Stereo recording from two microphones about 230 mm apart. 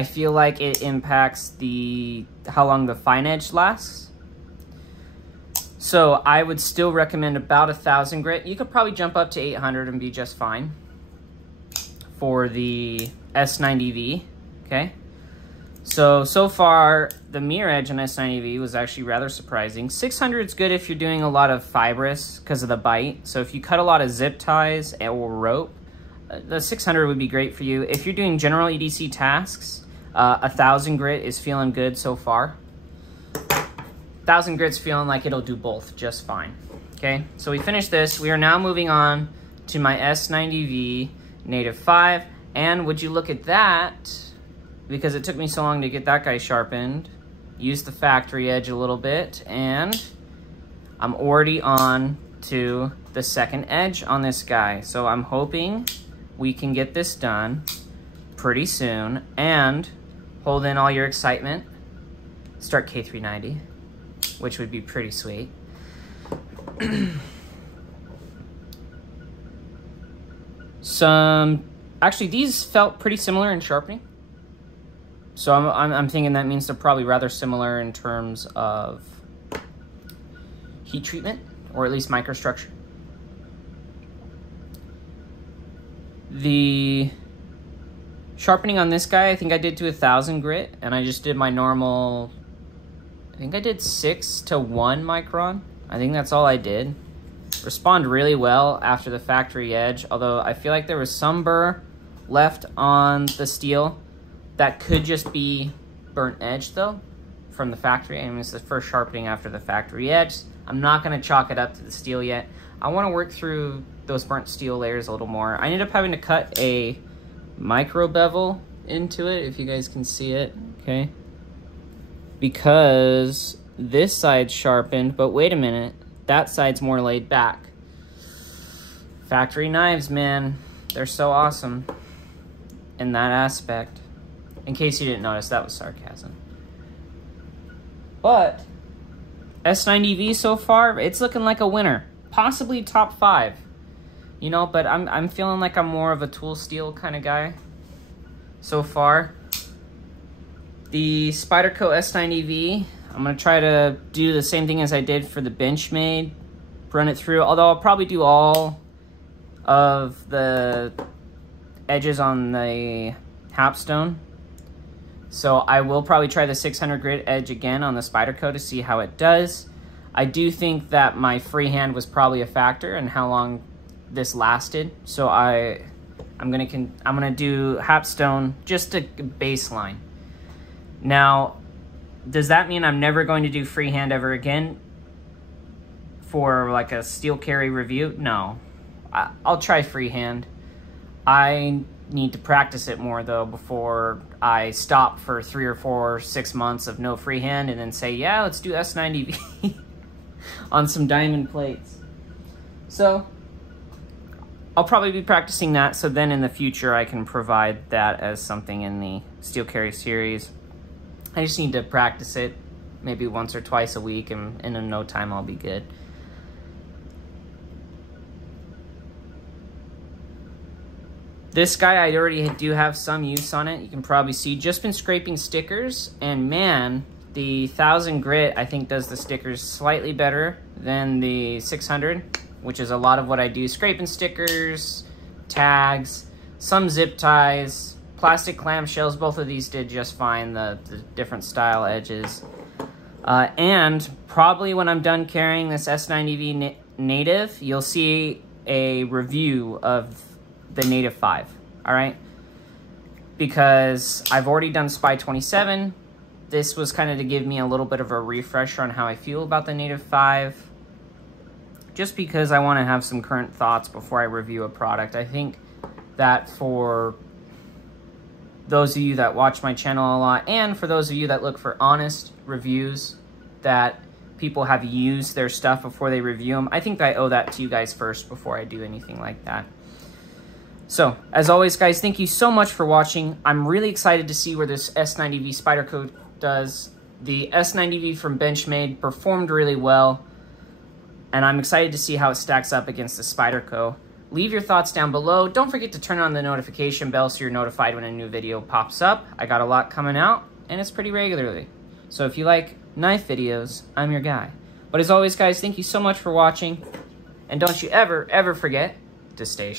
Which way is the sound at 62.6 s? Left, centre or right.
Centre.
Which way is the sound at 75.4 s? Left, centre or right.
Centre.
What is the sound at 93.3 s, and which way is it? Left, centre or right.
Speech, centre.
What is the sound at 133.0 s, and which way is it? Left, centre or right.
Speech, centre.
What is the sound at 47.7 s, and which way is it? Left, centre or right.
Speech, centre.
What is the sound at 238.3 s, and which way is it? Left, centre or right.
Speech, centre.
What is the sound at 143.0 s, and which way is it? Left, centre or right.
Speech, centre.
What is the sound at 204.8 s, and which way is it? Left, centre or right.
Speech, centre.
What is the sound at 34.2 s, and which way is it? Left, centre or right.
Speech, centre.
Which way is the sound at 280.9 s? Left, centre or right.
Centre.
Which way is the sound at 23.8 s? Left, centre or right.
Centre.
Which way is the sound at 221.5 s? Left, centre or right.
Centre.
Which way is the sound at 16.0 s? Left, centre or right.
Centre.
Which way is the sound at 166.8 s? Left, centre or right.
Centre.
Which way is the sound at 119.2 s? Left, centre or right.
Centre.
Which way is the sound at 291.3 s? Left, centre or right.
Centre.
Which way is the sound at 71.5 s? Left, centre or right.
Right.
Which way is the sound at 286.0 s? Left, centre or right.
Centre.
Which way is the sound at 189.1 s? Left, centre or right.
Centre.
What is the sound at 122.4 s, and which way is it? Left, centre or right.
Speech, right.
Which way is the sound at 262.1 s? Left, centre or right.
Centre.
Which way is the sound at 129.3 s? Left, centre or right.
Centre.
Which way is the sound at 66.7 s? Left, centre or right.
Centre.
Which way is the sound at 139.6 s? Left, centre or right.
Centre.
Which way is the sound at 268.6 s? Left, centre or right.
Centre.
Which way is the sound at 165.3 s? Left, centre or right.
Centre.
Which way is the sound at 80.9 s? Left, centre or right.
Right.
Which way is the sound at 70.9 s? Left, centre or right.
Right.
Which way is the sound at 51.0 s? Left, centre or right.
Centre.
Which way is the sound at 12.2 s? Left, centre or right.
Centre.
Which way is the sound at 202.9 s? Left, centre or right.
Right.